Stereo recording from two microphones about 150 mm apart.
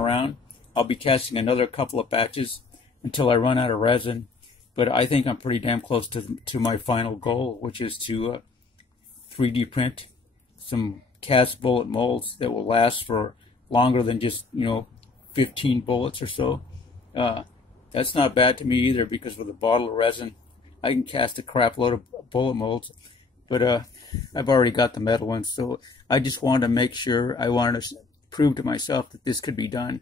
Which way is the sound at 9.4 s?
40° left (ahead or behind).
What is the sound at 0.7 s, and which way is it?
Speech, 35° left (ahead or behind).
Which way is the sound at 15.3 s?
35° left (ahead or behind).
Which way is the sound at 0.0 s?
40° left (ahead or behind).